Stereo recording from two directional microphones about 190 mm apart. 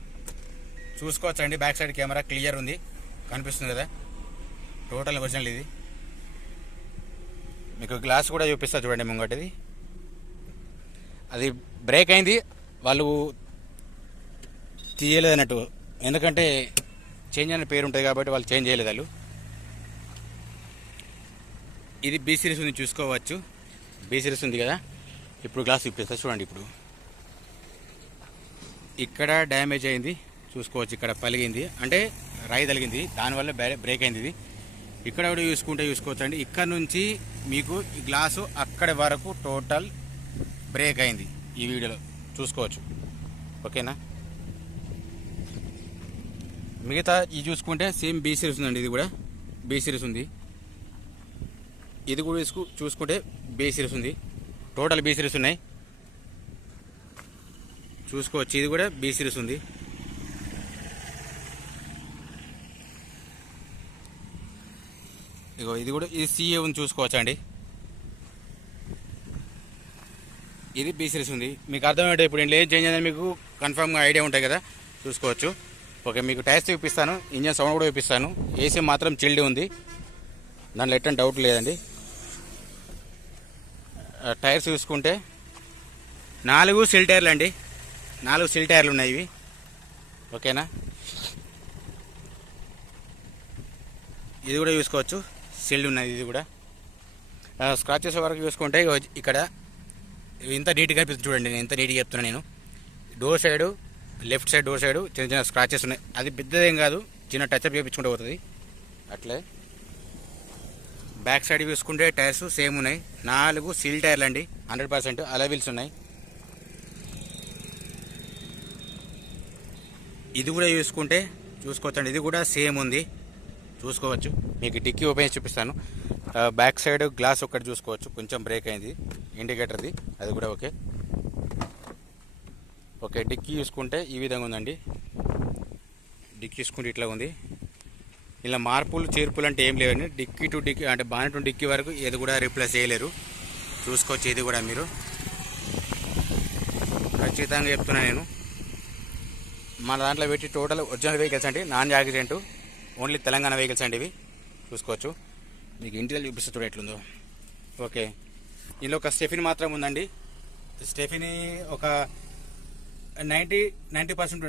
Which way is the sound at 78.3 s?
5° right (ahead or behind).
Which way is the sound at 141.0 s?
5° left (ahead or behind).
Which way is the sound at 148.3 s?
50° left (ahead or behind).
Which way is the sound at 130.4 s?
25° left (ahead or behind).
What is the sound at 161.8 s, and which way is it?
Speech, 20° right (ahead or behind).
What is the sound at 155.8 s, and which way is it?
A man's voice, 20° left (ahead or behind).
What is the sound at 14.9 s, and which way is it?
A man's voice, 25° left (ahead or behind).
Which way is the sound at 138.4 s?
5° left (ahead or behind).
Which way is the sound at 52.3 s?
5° right (ahead or behind).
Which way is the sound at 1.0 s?
Centre (ahead or behind).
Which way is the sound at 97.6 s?
5° left (ahead or behind).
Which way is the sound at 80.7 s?
15° left (ahead or behind).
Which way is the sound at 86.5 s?
5° left (ahead or behind).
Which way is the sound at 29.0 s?
Centre (ahead or behind).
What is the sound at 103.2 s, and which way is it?
Speech, 10° left (ahead or behind).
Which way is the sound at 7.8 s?
Centre (ahead or behind).